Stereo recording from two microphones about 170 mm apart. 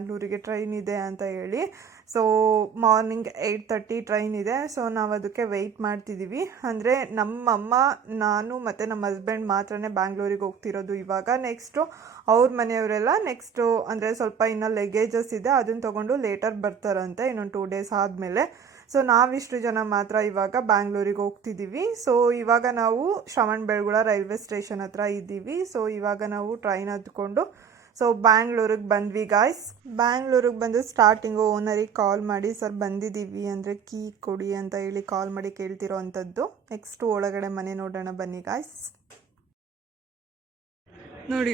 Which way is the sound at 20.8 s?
20° right (ahead or behind).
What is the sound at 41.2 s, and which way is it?
A man's voice, centre (ahead or behind).